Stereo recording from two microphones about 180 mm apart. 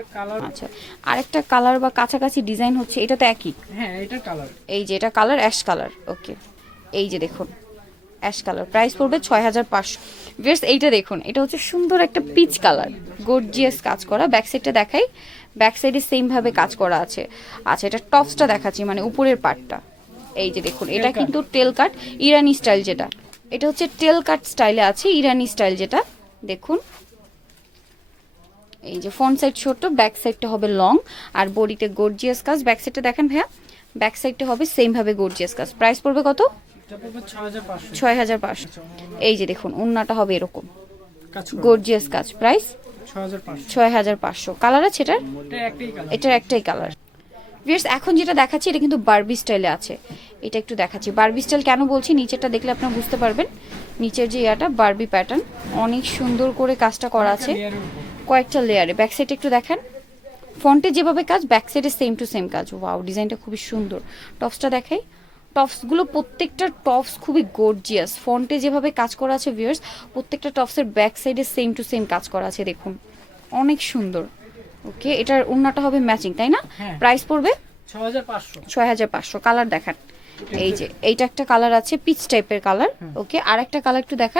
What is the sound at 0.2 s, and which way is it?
Speech, centre (ahead or behind).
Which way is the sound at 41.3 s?
15° left (ahead or behind).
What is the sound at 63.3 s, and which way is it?
A woman's voice, centre (ahead or behind).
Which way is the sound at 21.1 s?
5° left (ahead or behind).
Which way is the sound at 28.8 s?
Centre (ahead or behind).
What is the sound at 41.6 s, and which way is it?
A woman's voice, 5° left (ahead or behind).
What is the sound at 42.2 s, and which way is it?
A woman's voice, 5° left (ahead or behind).